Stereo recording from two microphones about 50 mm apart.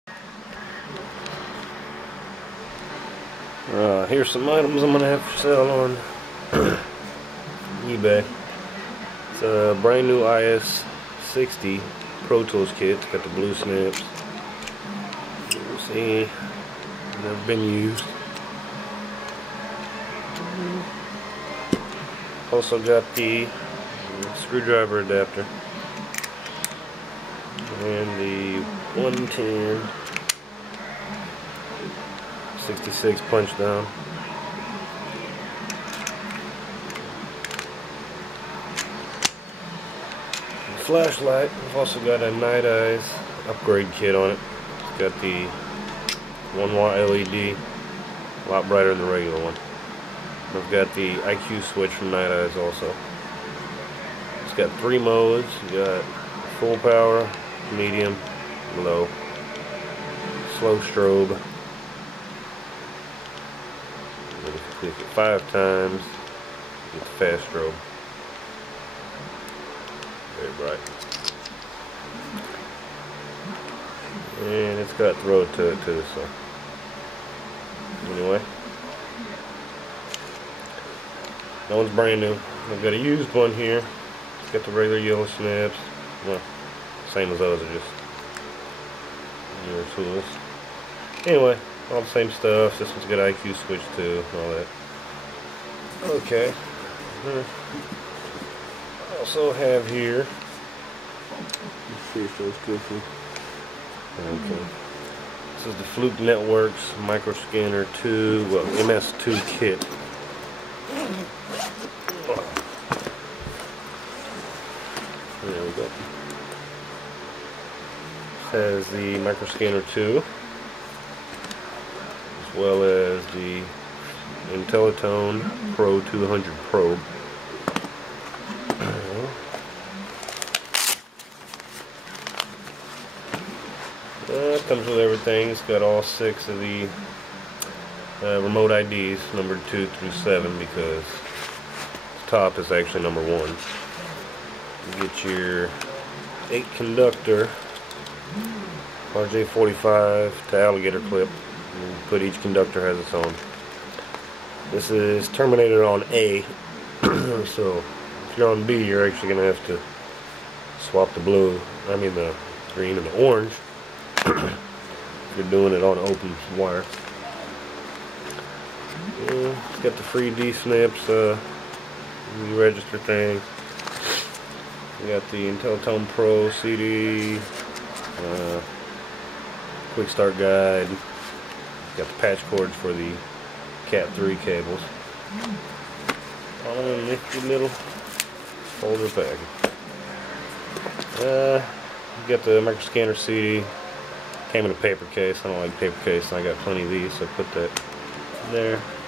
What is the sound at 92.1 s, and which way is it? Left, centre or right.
Speech, right.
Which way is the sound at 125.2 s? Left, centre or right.
Centre.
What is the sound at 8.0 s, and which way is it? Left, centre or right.
Speech, right.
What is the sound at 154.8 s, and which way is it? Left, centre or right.
Speech, right.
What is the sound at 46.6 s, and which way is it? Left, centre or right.
Speech, right.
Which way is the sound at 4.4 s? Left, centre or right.
Centre.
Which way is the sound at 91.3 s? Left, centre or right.
Centre.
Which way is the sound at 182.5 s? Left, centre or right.
Centre.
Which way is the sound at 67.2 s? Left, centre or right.
Right.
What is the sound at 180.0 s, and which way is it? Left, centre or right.
Speech, right.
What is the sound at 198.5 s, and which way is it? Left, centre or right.
Speech, centre.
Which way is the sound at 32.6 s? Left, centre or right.
Right.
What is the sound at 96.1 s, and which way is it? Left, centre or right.
Speech, centre.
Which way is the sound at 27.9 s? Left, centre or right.
Right.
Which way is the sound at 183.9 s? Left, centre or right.
Right.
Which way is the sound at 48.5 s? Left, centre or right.
Right.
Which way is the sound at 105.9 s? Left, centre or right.
Right.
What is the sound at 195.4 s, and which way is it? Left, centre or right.
Speech, centre.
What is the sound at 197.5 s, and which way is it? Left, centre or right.
Speech, right.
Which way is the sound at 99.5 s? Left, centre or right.
Right.